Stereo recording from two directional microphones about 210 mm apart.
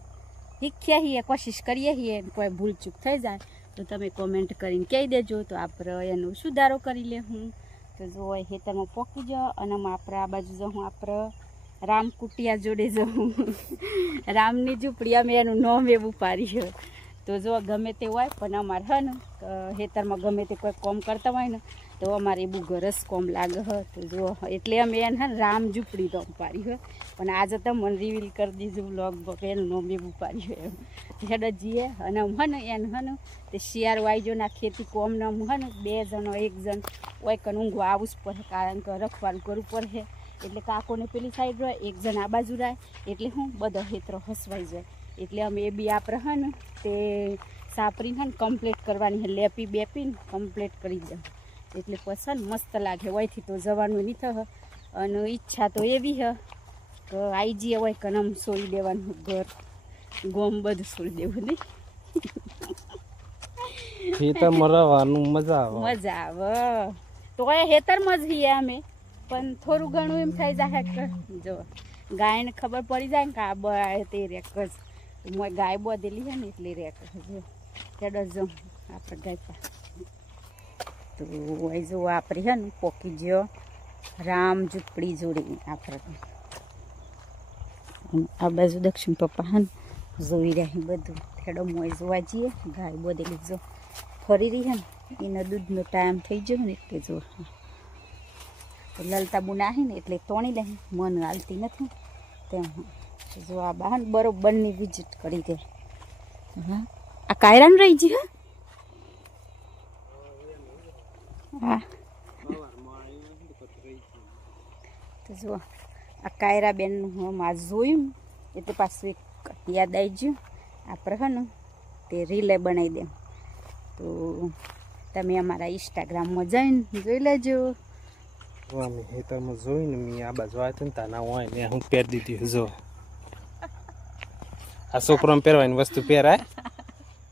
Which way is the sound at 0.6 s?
10° left (ahead or behind).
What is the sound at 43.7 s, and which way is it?
Speech, 10° left (ahead or behind).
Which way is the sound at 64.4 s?
25° right (ahead or behind).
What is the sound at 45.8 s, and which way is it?
Speech, 10° right (ahead or behind).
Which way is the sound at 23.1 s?
Centre (ahead or behind).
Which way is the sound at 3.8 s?
Centre (ahead or behind).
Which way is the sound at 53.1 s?
10° right (ahead or behind).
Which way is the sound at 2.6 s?
20° right (ahead or behind).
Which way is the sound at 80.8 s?
5° left (ahead or behind).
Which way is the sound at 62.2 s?
5° left (ahead or behind).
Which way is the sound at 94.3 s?
15° right (ahead or behind).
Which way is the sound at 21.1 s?
Centre (ahead or behind).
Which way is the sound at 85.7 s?
10° right (ahead or behind).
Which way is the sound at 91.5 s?
Centre (ahead or behind).